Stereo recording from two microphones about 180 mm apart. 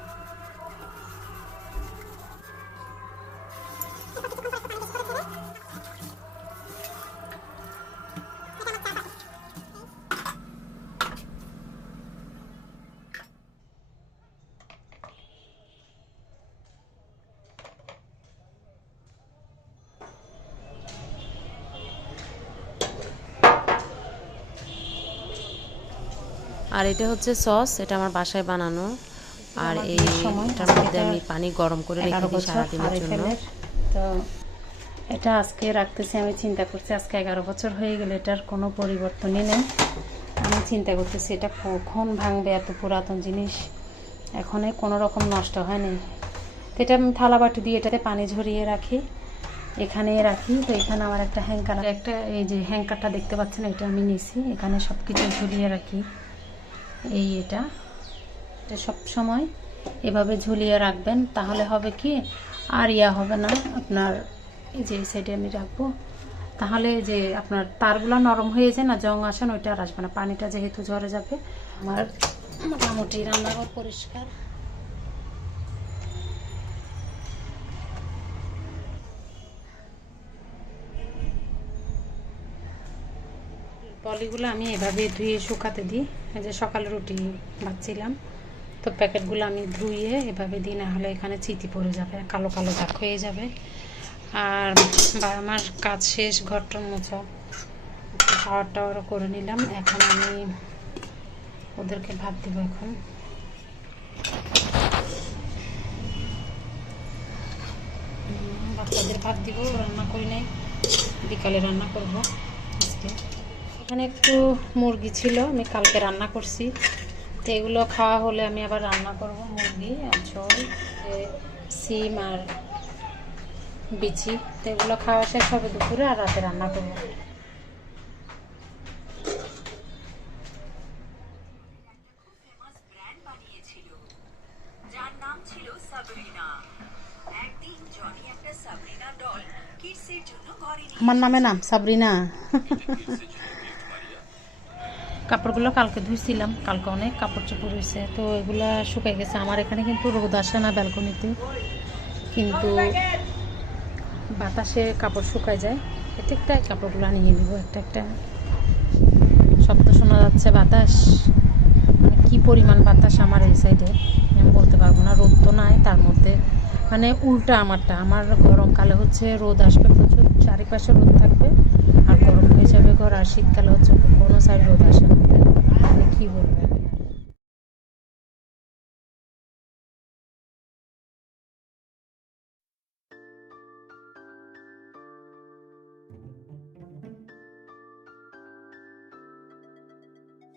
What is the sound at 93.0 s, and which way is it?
Speech, 20° left (ahead or behind).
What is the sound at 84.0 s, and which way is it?
Speech, 5° right (ahead or behind).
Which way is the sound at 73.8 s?
25° right (ahead or behind).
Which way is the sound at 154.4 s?
10° right (ahead or behind).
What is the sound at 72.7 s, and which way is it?
Speech, 10° right (ahead or behind).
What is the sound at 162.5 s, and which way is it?
Speech, 20° right (ahead or behind).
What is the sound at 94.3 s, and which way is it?
Speech, 5° left (ahead or behind).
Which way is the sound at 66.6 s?
10° right (ahead or behind).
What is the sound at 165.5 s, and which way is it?
Speech, 20° right (ahead or behind).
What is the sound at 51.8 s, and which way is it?
A woman's voice, 5° right (ahead or behind).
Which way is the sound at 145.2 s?
Centre (ahead or behind).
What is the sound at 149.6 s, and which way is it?
A woman's voice, 10° right (ahead or behind).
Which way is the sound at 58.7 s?
15° right (ahead or behind).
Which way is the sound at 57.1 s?
5° right (ahead or behind).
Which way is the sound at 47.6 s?
10° right (ahead or behind).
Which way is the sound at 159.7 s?
20° right (ahead or behind).